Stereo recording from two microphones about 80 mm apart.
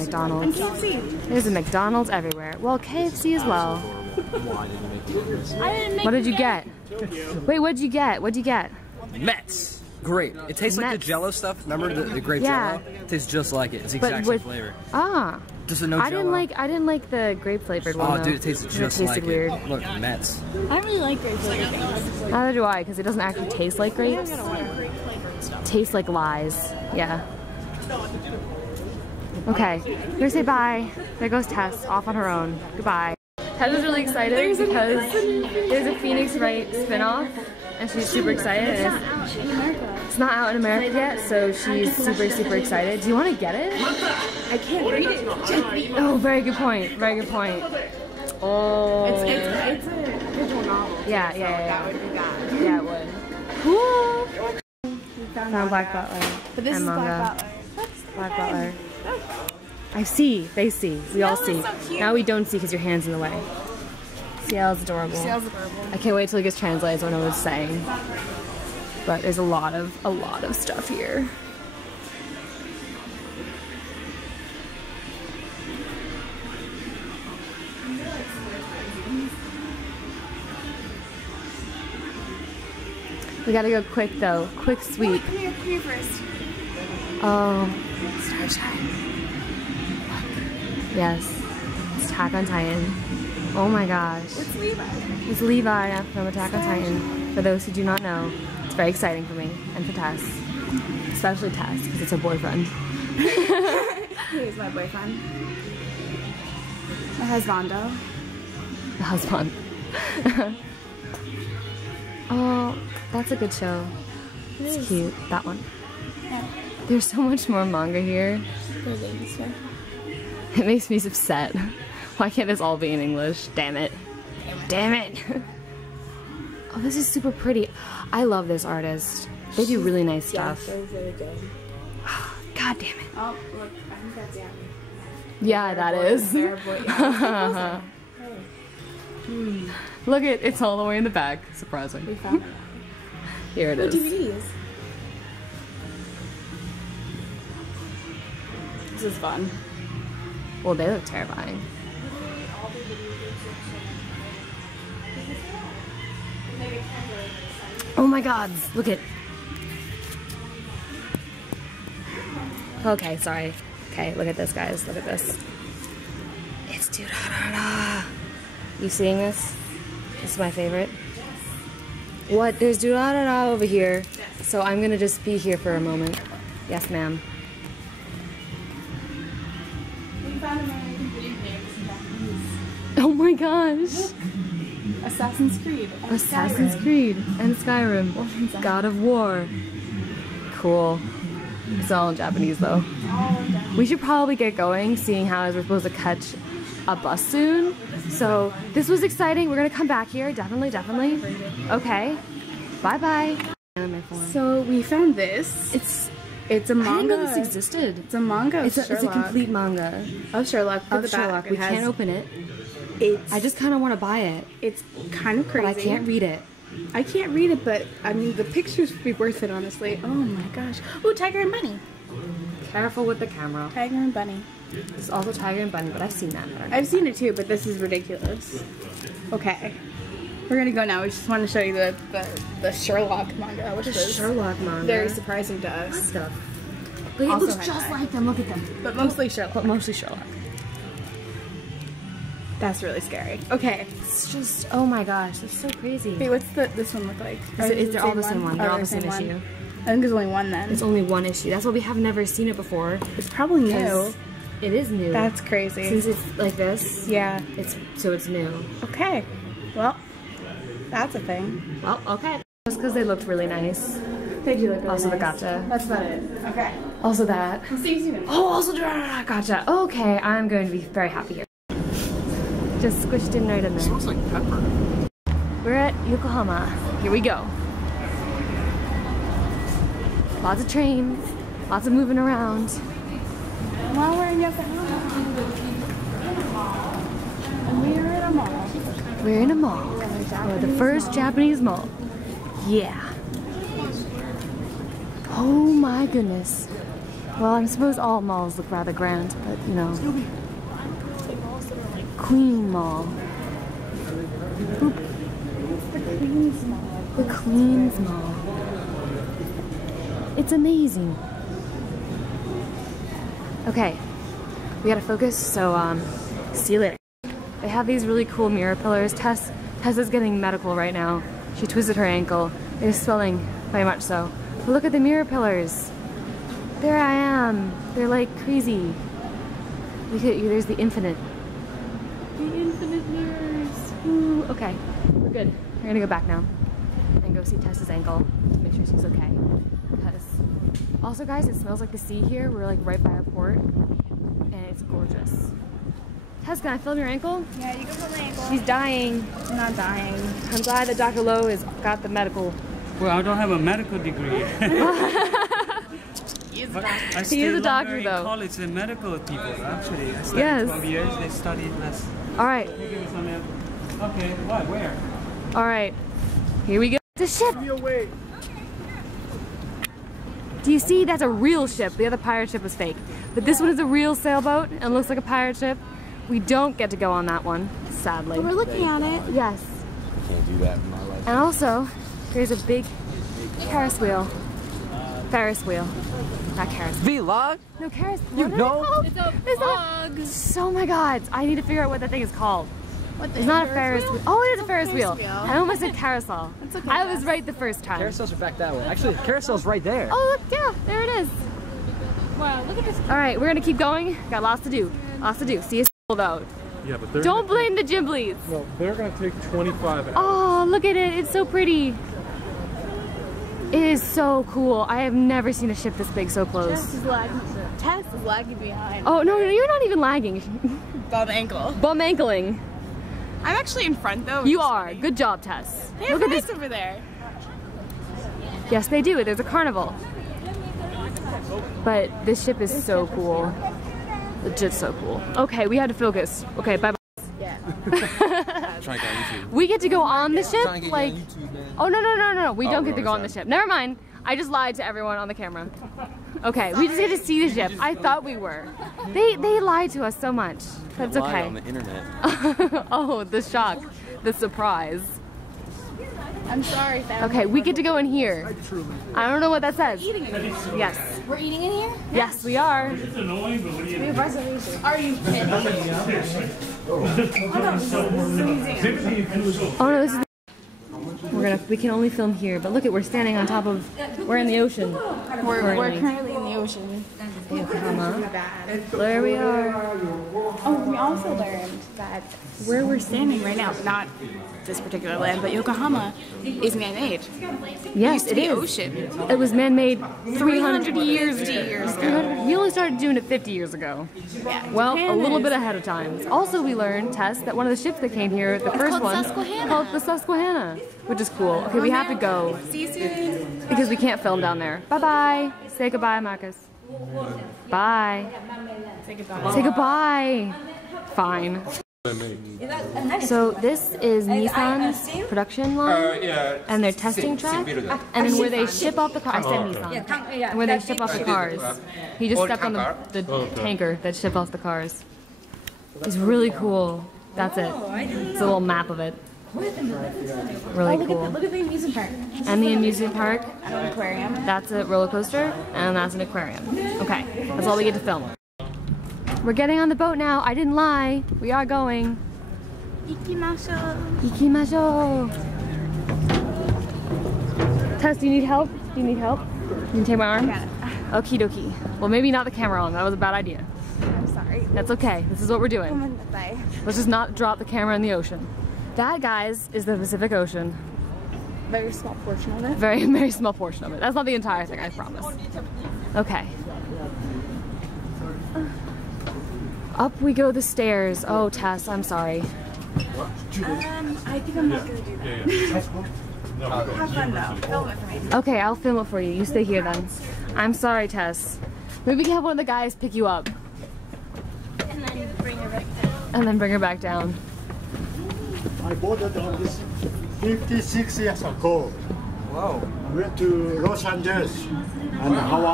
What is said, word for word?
McDonald's. And K F C. There's a McDonald's everywhere. Well, K F C as well. Why did you make this? I didn't make What did you get? Wait, what did you get? What did you get? Mets. Grape. It tastes Mets. like the Jello stuff. Remember the, the grape yeah. Jello? It tastes just like it. It's the exact with, same flavor. Ah. Just a no I Jello. didn't like. I didn't like the grape flavored one. Oh, though. dude, it tasted just it like weird. it. Look, Mets. I really like grape flavored things. Neither do I, because it doesn't actually taste like grapes. Tastes like lies. Yeah. Okay. We're gonna say bye. There goes Tess off on her own. Goodbye. Tess is really excited there's because there's a Phoenix Wright spinoff, and she's super excited. It's not out in America. It's not out in America yet, so she's super, super excited. Do you want to get it? I can't read it. Oh, very good point. Very good point. Oh. It's, it's, it's a visual novel. Yeah, yeah, yeah. So that would be bad. Yeah, it would. Cool. We found, found Black Butler. But this is Black Butler. Black Butler. I see. They see. We all see. So now we don't see because your hand's in the way. Ciel's adorable. Ciel's adorable. I can't wait till it gets translated so I know what it's saying. But there's a lot of a lot of stuff here. We gotta go quick though. Quick sweep. Come here, come here first. Oh. Starshine. Yes. It's Attack on Titan. Oh my gosh. It's Levi. It's Levi from Attack on Titan. For those who do not know, it's very exciting for me and for Tess. Especially Tess, because it's her boyfriend. He's my boyfriend. The husbando. The husband. Oh, that's a good show. It it's is. cute. That one. Yeah. There's so much more manga here. It makes me upset. Why can't this all be in English? Damn it. Damn it. Oh, this is super pretty. I love this artist. They do really nice stuff. Yeah, really good. God damn it. Oh, look. I think that's Yami. Yeah, that is. Yeah. Hmm. Look at it's all the way in the back. Surprising. We found it. Here it is. D V Ds. This is fun. Well, they look terrifying. Oh my god, look at. Okay, sorry. Okay, look at this, guys. Look at this. It's Durarara. You seeing this? This is my favorite. What? There's Durarara over here. So I'm gonna just be here for a moment. Yes, ma'am. We found a American video games in Japanese. Oh my gosh! Look. Assassin's Creed. And Assassin's Skyrim. Creed and Skyrim. Oh, God of War. Cool. It's all in Japanese though. Oh, we should probably get going, seeing how as we're supposed to catch a bus soon. So this was exciting. We're gonna come back here. Definitely, definitely. Okay. Bye bye. So we found this. It's it's a manga. I didn't know this existed. It's a manga. Of it's, a, it's a complete manga of Sherlock. Of Sherlock. We can't open it. It's, I just kind of want to buy it. It's kind of crazy. But I can't read it. I can't read it, but I mean the pictures would be worth it, honestly. Oh my gosh. Oh, Tiger and Bunny. Careful with the camera. Tiger and Bunny. It's also Tiger and Bunny, but I've seen that. I've seen it too, but this is ridiculous. Okay. We're gonna go now. We just want to show you the the, the Sherlock manga, which the is Sherlock manga. Very surprising to us. Stuff. But it looks just like them. Look at them. But mostly Sherlock. But mostly Sherlock. That's really scary. Okay. It's just, oh my gosh, it's so crazy. Wait, what's the this one look like? Is it, is they're all the same one. They're all the same issue. I think there's only one then. It's only one issue. That's why we have never seen it before. It's probably new. It is new. That's crazy. Since it's like this. Yeah. It's so it's new. Okay. Well, that's a thing. Well, okay. Just because they looked really nice. They do look really also nice. Also the gacha. That's about it. Okay. Also that. We'll see you soon. Oh, also gacha. Okay, I'm going to be very happy here. Just squished in right in there. It smells like pepper. We're at Yokohama. Here we go. Lots of trains, lots of moving around. While we're in Yokohama, we're in a mall. We're in a mall. We're the first mall. Japanese mall. Yeah. Oh my goodness. Well, I suppose all malls look rather grand, but you know. Queen Mall. Boop. The Queen's Mall. The Queen's Mall. It's amazing. Okay, we gotta focus, so um, see you later. They have these really cool mirror pillars. Tess, Tess is getting medical right now. She twisted her ankle. It is swelling, very much so. But look at the mirror pillars. There I am. They're like crazy. Look at you, there's the infinite. The infinite mirrors. Ooh, okay, we're good. We're gonna go back now and go see Tess's ankle to make sure she's okay. Because also guys, it smells like the sea here. We're like right by a port and it's gorgeous. Tess, can I film your ankle? Yeah, you can film my ankle. She's dying. I'm not dying. I'm glad that Doctor Lowe has got the medical. Well, I don't have a medical degree. He is a doctor. I he is a doctor in though. College and medical people actually. I studied yes. twelve years. They studied less. All right. Okay. What? Where? All right. Here we go. The ship. Give me away. Do you see? That's a real ship. The other pirate ship was fake, but this one is a real sailboat and looks like a pirate ship. We don't get to go on that one, sadly. But we're looking at it. Yes. I can't do that in my life. And also, there's a big Ferris wheel. Ferris wheel. Not Ferris. Vlog? No, Ferris. You know? It it's a vlog. So, oh my god. I need to figure out what that thing is called. What, it's not a Ferris wheel? wheel. Oh, it is a Ferris, Ferris wheel. wheel. I almost said carousel. It's okay. I was right the first time. Carousels are back that way. Actually, carousel's right there. Oh, look, yeah. There it is. Wow, look at this. All right, we're going to keep going. Got lots to do. Lots to do. See you though. Yeah, but they're don't blame take, the Gimblies. No, they're gonna take twenty-five hours. Oh, look at it! It's so pretty. It is so cool. I have never seen a ship this big so close. Tess is lagging. Tess is lagging behind. Oh no, no, you're not even lagging. Bum ankle. Bum ankling. I'm actually in front though. You are. Funny. Good job, Tess. They have look at this over there. Yes, they do. There's a carnival. But this ship is this so ship cool. Is Legit so cool. Okay, we had to focus. Okay, bye bye. Yeah. Try to get on YouTube. We get to go on the ship? Like, YouTube, oh no no no no! We oh, don't get to go on the ship. Never mind. I just lied to everyone on the camera. Okay, Sorry. we just get to see the ship. I thought we were. They they lied to us so much. That's okay. On the internet. Oh, the shock, the surprise. I'm sorry, family. Okay, we get to go in here. I don't know what that says. We're eating in here. Yes. We're eating in here? Yes, we are. It's annoying, but what do you we have reservations. Are you kidding? Oh no, this is we're gonna we can only film here, but look at we're standing on top of we're in the ocean. We're currently, we're currently in the ocean. Yokohama. There we are. Oh, we also learned that where we're standing right now, not this particular land, but Yokohama is man-made. Yes, it, it is. Ocean. It was man-made three hundred years ago. We only started doing it fifty years ago. Yeah, well, Japan a little is. bit ahead of time. Also, we learned, Tess, that one of the ships that came here, the first one, Susquehanna. called the Susquehanna, which is cool. Okay, we have to go. See you soon. Because we can't film down there. Bye-bye. Say goodbye, Marcus. Bye. Say goodbye. Say goodbye. Fine. So this is Nissan's production line, uh, yeah, and their testing track, and then where they ship off the cars. I said Nissan. And where they ship off the cars. He just stepped on the, the tanker that shipped off the cars. It's really cool. That's it. It's a little map of it. Really oh, cool. Look at, the, look at the amusement park. And the amusement park. And an aquarium. That's a roller coaster, and that's an aquarium. Okay, that's all we get to film. We're getting on the boat now. I didn't lie. We are going. Ikimashou. Ikimashou. Tess, do you need help? Do you need help? Can you take my arm? I got it. Okie dokie. Well, maybe not the camera on. That was a bad idea. I'm sorry. That's okay. This is what we're doing. Let's just not drop the camera in the ocean. That, guys, is the Pacific Ocean. Very small portion of it. Very, very small portion of it. That's not the entire thing, I promise. Okay. Up we go the stairs. Oh, Tess, I'm sorry. Um, I think I'm not going to do that. Yeah, yeah. Have fun though. Film it for me. Okay, I'll film it for you. You stay here then. I'm sorry, Tess. Maybe we can have one of the guys pick you up. And then bring her back down. And then bring her back down. I bought it on this fifty-six years ago. Wow. Went to Los Angeles and Hawaii.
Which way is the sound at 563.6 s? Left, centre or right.
Left.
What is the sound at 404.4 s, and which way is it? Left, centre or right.
Speech, left.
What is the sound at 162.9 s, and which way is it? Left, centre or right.
A woman's voice, centre.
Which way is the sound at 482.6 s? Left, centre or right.
Right.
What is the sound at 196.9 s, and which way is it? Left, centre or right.
A woman's voice, left.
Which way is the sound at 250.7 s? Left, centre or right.
Right.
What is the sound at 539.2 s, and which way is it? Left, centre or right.
A woman's voice, centre.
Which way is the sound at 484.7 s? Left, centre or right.
Centre.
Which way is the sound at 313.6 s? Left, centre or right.
Centre.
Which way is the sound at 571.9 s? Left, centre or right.
Centre.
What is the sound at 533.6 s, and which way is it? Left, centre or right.
Speech, right.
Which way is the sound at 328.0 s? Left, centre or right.
Centre.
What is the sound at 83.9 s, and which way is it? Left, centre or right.
A woman's voice, centre.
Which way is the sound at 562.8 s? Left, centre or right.
Centre.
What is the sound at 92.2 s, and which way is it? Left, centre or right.
A woman's voice, centre.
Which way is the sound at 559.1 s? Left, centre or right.
Left.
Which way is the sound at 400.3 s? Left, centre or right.
Left.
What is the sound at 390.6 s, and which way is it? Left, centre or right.
Speech, left.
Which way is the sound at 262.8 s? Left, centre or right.
Centre.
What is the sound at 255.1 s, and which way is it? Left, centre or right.
A woman's voice, centre.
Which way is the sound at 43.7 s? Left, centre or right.
Centre.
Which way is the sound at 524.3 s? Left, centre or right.
Centre.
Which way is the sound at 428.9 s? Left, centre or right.
Centre.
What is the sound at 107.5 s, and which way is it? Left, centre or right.
Speech, right.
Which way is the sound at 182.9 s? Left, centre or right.
Centre.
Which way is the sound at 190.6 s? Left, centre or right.
Left.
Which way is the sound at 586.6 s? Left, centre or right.
Centre.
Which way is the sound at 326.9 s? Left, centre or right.
Centre.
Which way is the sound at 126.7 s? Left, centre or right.
Centre.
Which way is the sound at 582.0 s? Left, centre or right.
Left.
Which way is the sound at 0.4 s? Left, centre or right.
Left.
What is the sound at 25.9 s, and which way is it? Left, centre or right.
A woman's voice, left.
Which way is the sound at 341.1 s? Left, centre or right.
Centre.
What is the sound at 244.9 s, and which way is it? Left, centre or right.
Speech, right.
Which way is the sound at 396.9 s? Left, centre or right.
Centre.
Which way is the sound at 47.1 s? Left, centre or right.
Left.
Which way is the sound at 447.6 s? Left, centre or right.
Centre.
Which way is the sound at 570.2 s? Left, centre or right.
Centre.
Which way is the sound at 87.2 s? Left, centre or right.
Centre.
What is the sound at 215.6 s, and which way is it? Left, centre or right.
A woman's voice, right.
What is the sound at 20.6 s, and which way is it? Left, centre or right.
Speech, left.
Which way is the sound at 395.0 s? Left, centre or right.
Left.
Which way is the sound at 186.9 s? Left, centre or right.
Left.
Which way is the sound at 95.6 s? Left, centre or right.
Centre.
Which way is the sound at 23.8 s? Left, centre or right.
Left.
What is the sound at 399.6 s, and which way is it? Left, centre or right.
Speech, right.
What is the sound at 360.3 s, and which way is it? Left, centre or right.
A man's voice, centre.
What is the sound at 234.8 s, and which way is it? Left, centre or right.
Speech, centre.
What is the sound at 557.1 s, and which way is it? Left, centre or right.
Speech, left.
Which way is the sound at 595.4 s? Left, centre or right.
Left.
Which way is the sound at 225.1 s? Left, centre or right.
Right.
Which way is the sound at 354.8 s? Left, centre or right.
Centre.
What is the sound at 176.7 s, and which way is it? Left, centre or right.
Speech, centre.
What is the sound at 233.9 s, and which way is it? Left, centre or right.
Speech, centre.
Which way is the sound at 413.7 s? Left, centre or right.
Centre.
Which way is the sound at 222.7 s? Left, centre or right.
Right.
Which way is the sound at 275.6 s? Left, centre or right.
Centre.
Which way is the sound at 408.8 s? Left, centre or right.
Centre.